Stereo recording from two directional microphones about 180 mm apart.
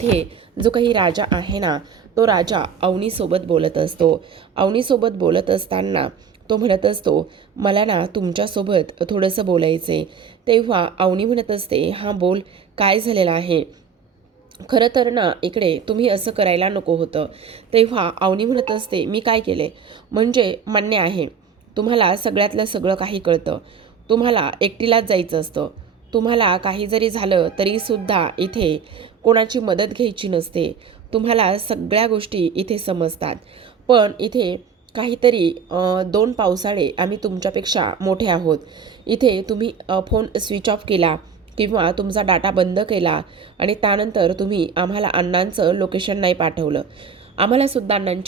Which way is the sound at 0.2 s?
30° right (ahead or behind).